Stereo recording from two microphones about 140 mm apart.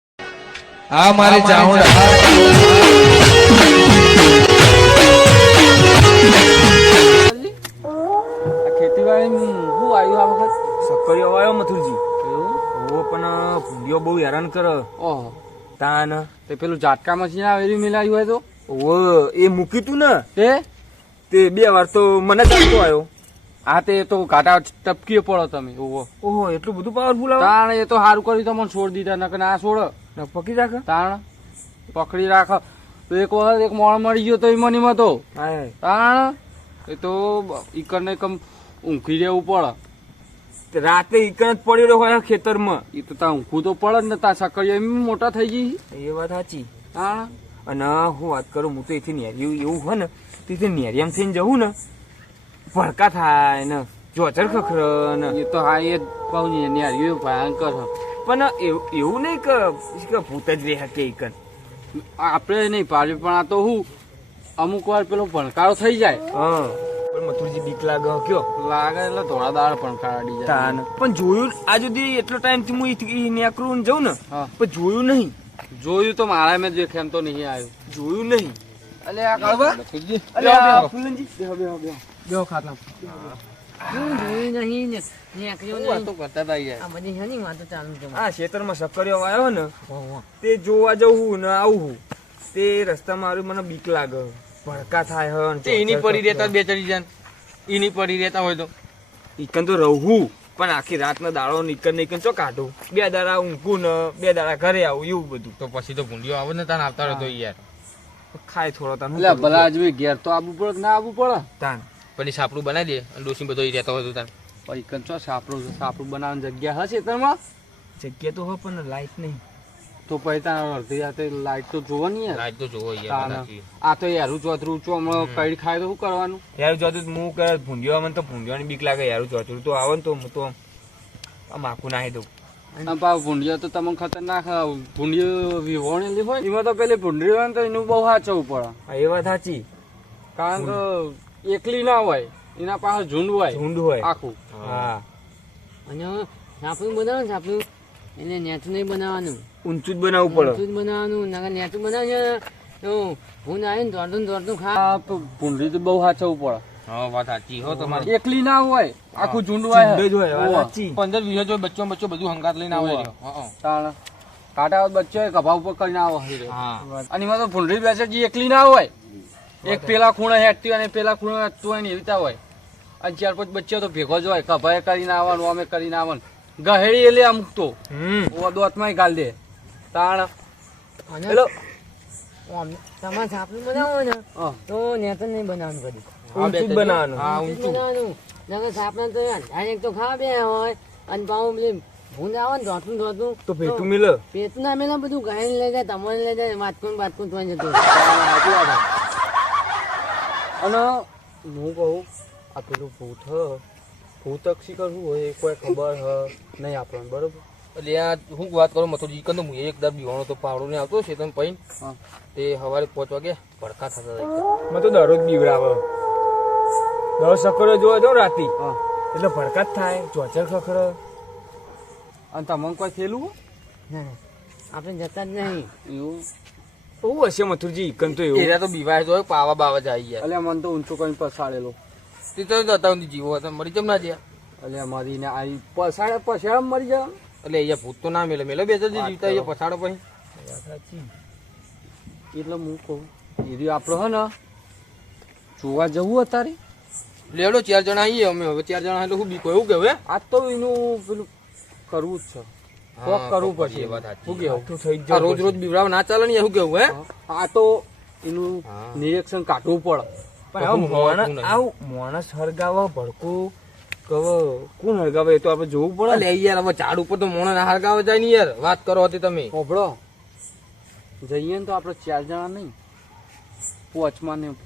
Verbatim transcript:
આ મારી ચાઉંડા ખેતીવાડી હું આવ્યું આ વખત સક્કરિયો આવ્યો મથુરજી એવું ઓ પણ ભૂંડીઓ બહુ હેરાન કરે ઓહો તાન તે પેલું ઝાટકા મશીન આવેલી મિલાયું હોય તો ઓ એ મૂકી તું ને તે તે બે વાર તો મને ચાલતો આવ્યો હા તે તો ઘાટા ટપકી પડો તમે ઓહો ઓહો એટલું બધું પાવરફુલ આવે તાણ એ તો સારું કર્યું તમને છોડ દીધા નકર ના છોડ પકડી રાખ તાણ પકડી રાખ તો એક વખત એક મોણ મળી ગયો તો મનીમાં તો તાણ એ તો ઈકર ને કમ ઊંઘી રહેવું પડે રાતે ઈકર જ પડ્યો હોય ખેતરમાં એ તો તા ઊંઘું તો પડે ને તા સકડીઓ એમ મોટા થઈ ગઈ એ વાત સાચી તાણ અને હું વાત કરું હું તો એથી નેરિયું એવું હોય ને તેથી નેરિયામ થઈને જવું ને ભડકા થાય ને જોચર ખખર ને એ તો હા એ કહું નેરિયું ભયંકર પણ એવું નહીં કે ભૂત જ રહે કે ઈકન આપણે નહીં પાડ્યું પણ આ તો હું અમુક વાર પેલો ભણકારો થઈ જાય હા પણ મથુરજી બીક લાગે કયો લાગે એટલે થોડા દાળ ભણકાર અડી જાય પણ જોયું આ સુધી એટલો ટાઈમ થી હું નેકરું જઉં ને પણ જોયું નહીં જોયું તો મારા મેં જે ખેમ તો નહીં આવ્યું જોયું નહીં અલે આ કાળવા અલે આ ફૂલનજી બેહો બેહો બેહો બેહો ખાટલા જોયું નહીં ને નેકરીઓ વાતો કરતા હતા યાર આ બધી હની વાતો ચાલુ છે આ ખેતરમાં સક્કરિયો આવ્યો ને તે જોવા જવું ને આવું તે રસ્તામાં મારું મને બીક લાગે ભડકા થાય હન તે એની પડી રહેતા બે ચડી જાન એની પડી રહેતા હોય તો ઈકન તો રહું પણ આખી રાત ના દાડો નીકળ નીકળ ચો કાઢું બે દાડા ઊંઘું ને બે દાડા ઘરે આવું એવું બધું તો પછી તો ભૂંડીઓ આવે ને તાન આવતા રહેતો યાર ખાય થોડો તાન એટલે ભલા આજવી ઘેર તો આવું પડે ના આવું પડે તાન પછી સાપડું બનાવી દે અને ડોસી બધો ઈ રહેતો હોય તો તાન પછી કન ચો સાપડું સાપડું બનાવવાની જગ્યા હશે તરમાં જગ્યા તો હોય પણ લાઈટ નહીં તો પછી તાર અડધી રાતે લાઈટ તો જોવો ને યાર લાઈટ તો જોવો યાર આ તો યારું ચોતરું ચો હમણાં કઈ ખાય તો શું કરવાનું યાર ચોતરું હું કરે ભૂંડિયો મને તો ભૂંડિયાની બીક લાગે યારું ચોતરું તો આવે ને તો હું તો આમ આખું નાહી દઉં ભૂંડિયા તો તમને ખતરનાક ભૂંડિયો વિવોણેલી હોય એમાં તો પેલી ભૂંડી હોય ને તો એનું બહુ સાચવું પડે એ વાત સાચી કારણ કે એકલી ના હોય એના પાસે ઝુંડ હોય ઝુંડ હોય આખું હા અને સાપડું બનાવે સાપડું એને નેચું નહીં બનાવવાનું ઊંચું જ બનાવવું પડે ઊંચું જ બનાવવાનું ના નેચું બનાવશે તો હું આવે ને દોડતું દોડતું ખા ભૂંડી તો બહુ સાચવું પડે હા વાત સાચી હો તમારી એકલી ના હોય આખું ઝુંડ હોય પંદર વીસ જો બચ્ચો બચ્ચો બધું હંગાત લઈને આવે કાંટા બચ્ચો કભા ઉપર કરીને આવે અને એમાં તો ભૂંડી બેસે એકલી ના હોય એક પેલા ખૂણે હેઠતી અને પેલા ખૂણે હેઠતું હોય ને એવી રીતે હોય અને ચાર પાંચ બચ્ચો તો ભેગો જ હોય કભાએ કરીને આવવાનું અમે કરીને આવવાનું ગહેડી એટલે અમુક તો દોતમાં ગાલ દે તાણ હેલો તમારે સાપડું બનાવો ને તો નેતર નહીં બનાવવાનું કદી ઊંચું બનાવવાનું હા ઊંચું બનાવવાનું સાપડા તો ડાયરેક્ટ તો ખાવા બે હોય અને પાછું પેલી ભૂંડ આવે ને ધોતું ધોતું તો પેટું મિલે પેટું ના મિલે બધું ગાયને લઈ જાય તમારે લઈ જાય વાતકું વાતકું તો જતો અને હું કહું આ પેલું ભૂત ભૂત અક્ષી કરવું હોય કોઈ ખબર હ નહીં આપણને બરોબર એટલે આ હું વાત કરું મથુરજી કન તો હું એક દર બીવાનો તો પાવડો ને આવતો છે તમે પૈન તે સવારે પાંચ વાગે ભડકા થતા હતા મેં તો દરરોજ બીવડાવે દસ સકડો જોવા જાઉં રાતી એટલે ભડકા જ થાય ચોચર ખખર અને તમને કોઈ થયેલું ના આપણે જતા જ નહીં એવું બહુ હશે મથુરજી કન તો એવું તો બીવાય તો પાવા બાવા જાય ગયા એટલે મને તો ઊંચો કઈ પસાડેલો તે તો હતા જીવો હતા મરી જમ ના જ્યાં એટલે મરીને આવી પસાડે પસાડ મરી જાય એટલે અહીંયા ભૂત તો ના મેલે મેલે બે જીવતા અહીંયા પસાડો પછી એટલે હું કહું એ આપડે હે ને જોવા જવું અત્યારે લેડો ચાર જણા આવીએ અમે હવે ચાર જણા એટલે હું બી કહું કે હવે આજ તો એનું પેલું કરવું જ છે કોક કરવું પડશે શું કેવું રોજ રોજ બીવડાવ ના ચાલે ને એવું કેવું હે આ તો એનું નિરીક્ષણ કાઢવું પડે આવું માણસ હરગાવા ભડકું કોણ હરગાવે તો આપડે જોવું પડે યાર હવે ઝાડ ઉપર તો મોણા ના હરગાવે જાય ને યાર વાત કરો હતી તમે હોભળો જઈએ ને તો આપડે ચાર જણા નહીં પોચમાં ને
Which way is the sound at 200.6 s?
20° right (ahead or behind).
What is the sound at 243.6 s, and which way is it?
Speech, 10° right (ahead or behind).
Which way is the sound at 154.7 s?
10° right (ahead or behind).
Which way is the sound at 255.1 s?
10° right (ahead or behind).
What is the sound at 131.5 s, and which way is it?
Speech, 10° left (ahead or behind).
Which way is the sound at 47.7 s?
15° left (ahead or behind).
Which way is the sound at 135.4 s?
20° left (ahead or behind).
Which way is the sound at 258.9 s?
15° right (ahead or behind).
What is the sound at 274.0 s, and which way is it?
Speech, 10° right (ahead or behind).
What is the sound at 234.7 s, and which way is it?
Speech, 20° right (ahead or behind).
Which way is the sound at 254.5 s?
5° left (ahead or behind).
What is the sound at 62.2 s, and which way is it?
Speech, centre (ahead or behind).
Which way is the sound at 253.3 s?
20° right (ahead or behind).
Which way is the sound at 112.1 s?
Centre (ahead or behind).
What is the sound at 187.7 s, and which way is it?
Speech, 45° left (ahead or behind).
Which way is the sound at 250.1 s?
25° right (ahead or behind).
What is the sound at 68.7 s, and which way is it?
A man's voice, 10° right (ahead or behind).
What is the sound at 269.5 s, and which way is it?
Speech, 25° right (ahead or behind).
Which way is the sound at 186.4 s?
10° right (ahead or behind).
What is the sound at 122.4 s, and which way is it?
Speech, centre (ahead or behind).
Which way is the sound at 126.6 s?
15° left (ahead or behind).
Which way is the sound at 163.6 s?
15° right (ahead or behind).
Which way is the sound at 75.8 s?
10° right (ahead or behind).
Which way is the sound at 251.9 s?
20° right (ahead or behind).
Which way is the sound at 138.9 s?
15° left (ahead or behind).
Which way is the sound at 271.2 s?
15° right (ahead or behind).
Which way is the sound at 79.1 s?
20° right (ahead or behind).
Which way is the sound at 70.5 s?
20° left (ahead or behind).